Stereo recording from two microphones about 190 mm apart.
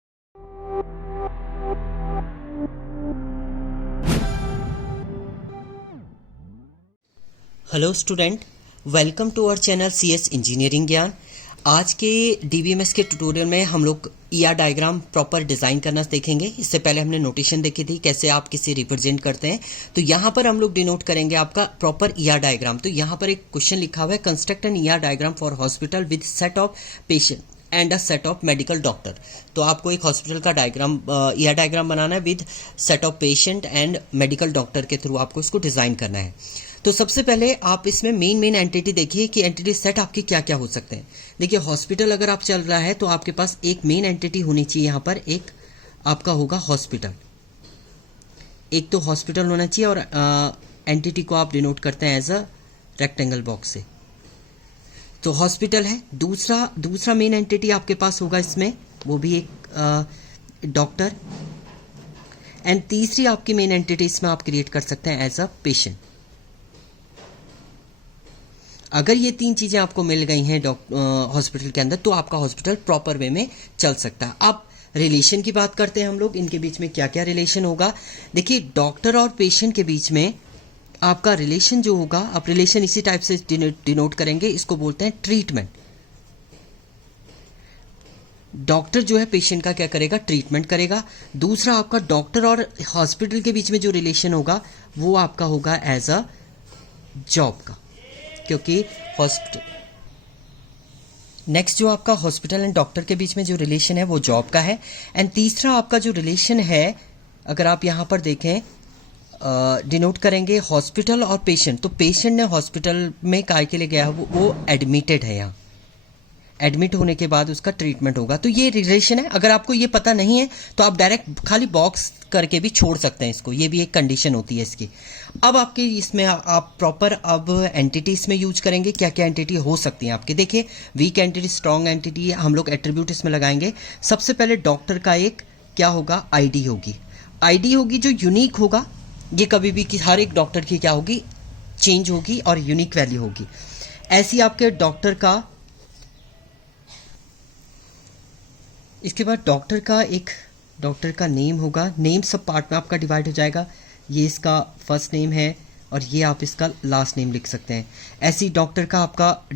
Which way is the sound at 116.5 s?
55° left (ahead or behind).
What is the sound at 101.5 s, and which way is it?
Speech, 50° left (ahead or behind).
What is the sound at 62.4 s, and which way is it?
Speech, 60° left (ahead or behind).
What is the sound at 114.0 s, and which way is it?
Speech, 55° left (ahead or behind).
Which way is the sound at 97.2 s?
60° left (ahead or behind).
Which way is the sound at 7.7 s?
35° left (ahead or behind).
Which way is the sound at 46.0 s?
55° left (ahead or behind).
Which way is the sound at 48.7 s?
55° left (ahead or behind).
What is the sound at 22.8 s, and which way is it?
Speech, 50° left (ahead or behind).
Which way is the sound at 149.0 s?
55° left (ahead or behind).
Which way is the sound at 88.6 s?
55° left (ahead or behind).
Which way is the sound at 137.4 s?
60° left (ahead or behind).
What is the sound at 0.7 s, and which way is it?
Music, centre (ahead or behind).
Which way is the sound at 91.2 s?
60° left (ahead or behind).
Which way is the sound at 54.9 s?
55° left (ahead or behind).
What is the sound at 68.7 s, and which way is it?
Speech, 60° left (ahead or behind).